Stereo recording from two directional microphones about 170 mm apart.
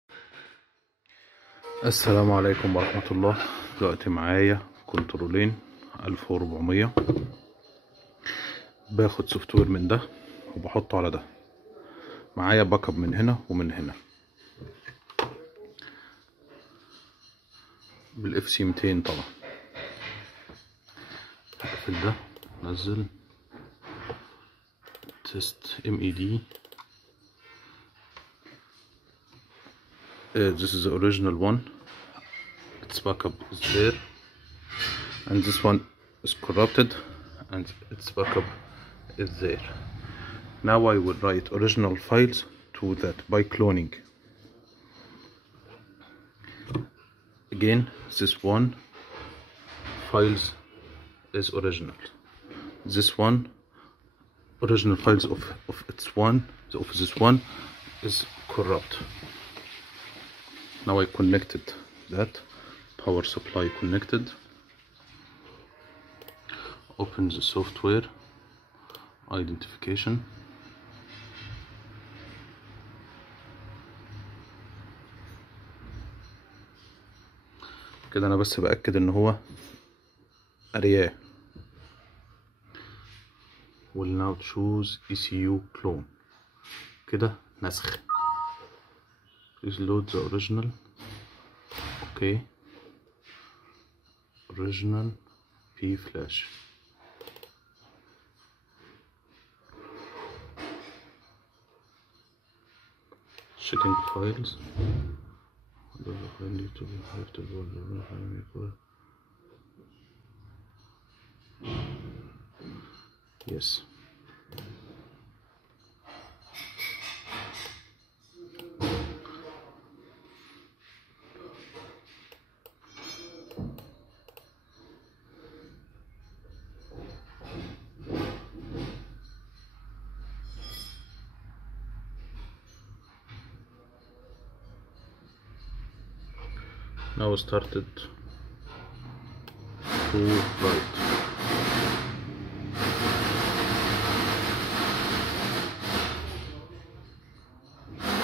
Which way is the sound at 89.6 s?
25° left (ahead or behind).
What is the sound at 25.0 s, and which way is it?
Speech, 35° left (ahead or behind).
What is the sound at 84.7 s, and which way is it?
Speech, 25° left (ahead or behind).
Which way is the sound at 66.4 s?
30° left (ahead or behind).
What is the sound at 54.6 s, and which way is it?
Speech, 15° left (ahead or behind).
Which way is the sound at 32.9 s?
5° left (ahead or behind).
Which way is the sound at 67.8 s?
30° left (ahead or behind).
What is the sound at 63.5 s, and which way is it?
Speech, 15° left (ahead or behind).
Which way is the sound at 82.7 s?
30° left (ahead or behind).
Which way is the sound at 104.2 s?
35° left (ahead or behind).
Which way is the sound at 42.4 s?
15° left (ahead or behind).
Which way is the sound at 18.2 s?
20° left (ahead or behind).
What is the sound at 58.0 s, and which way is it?
Speech, 5° left (ahead or behind).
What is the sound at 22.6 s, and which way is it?
Speech, 30° left (ahead or behind).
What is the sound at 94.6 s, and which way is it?
Speech, 25° left (ahead or behind).